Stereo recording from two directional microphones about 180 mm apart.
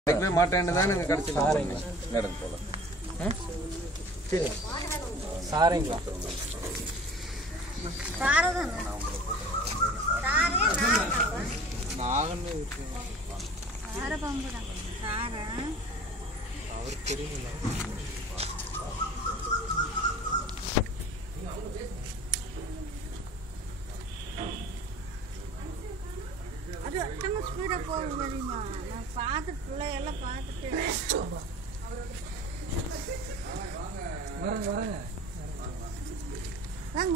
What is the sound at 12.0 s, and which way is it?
Speech, 40° right (ahead or behind).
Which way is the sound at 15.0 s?
30° right (ahead or behind).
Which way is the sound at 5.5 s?
20° right (ahead or behind).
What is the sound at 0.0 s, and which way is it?
Speech, 15° left (ahead or behind).